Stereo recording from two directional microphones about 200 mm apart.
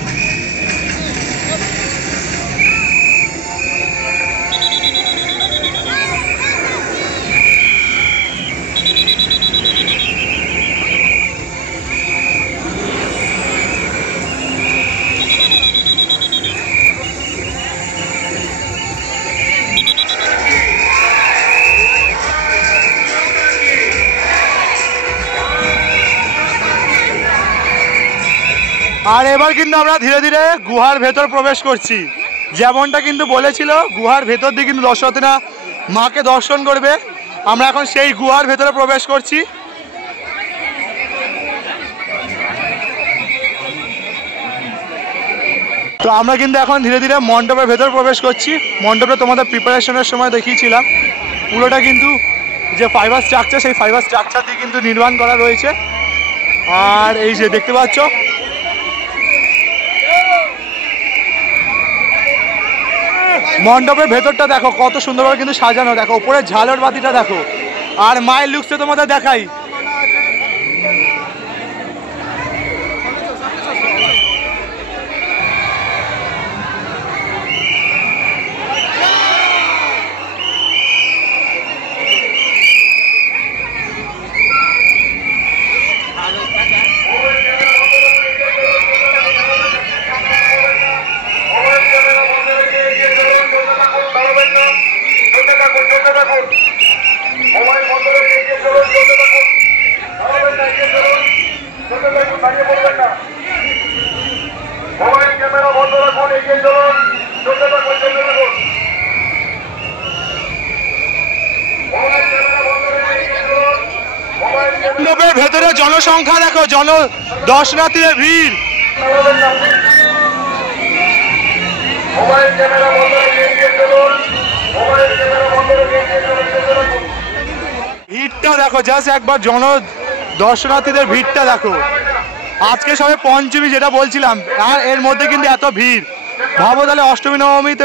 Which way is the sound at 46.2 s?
20° right (ahead or behind).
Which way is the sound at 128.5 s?
25° right (ahead or behind).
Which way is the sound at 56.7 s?
10° left (ahead or behind).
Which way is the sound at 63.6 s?
10° right (ahead or behind).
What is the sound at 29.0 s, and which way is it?
A man's voice, 10° right (ahead or behind).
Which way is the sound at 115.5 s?
20° right (ahead or behind).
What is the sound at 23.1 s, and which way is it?
Music, 65° left (ahead or behind).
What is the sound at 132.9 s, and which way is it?
A man's voice, 25° right (ahead or behind).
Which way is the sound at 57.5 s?
10° right (ahead or behind).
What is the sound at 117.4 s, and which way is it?
A man's voice, centre (ahead or behind).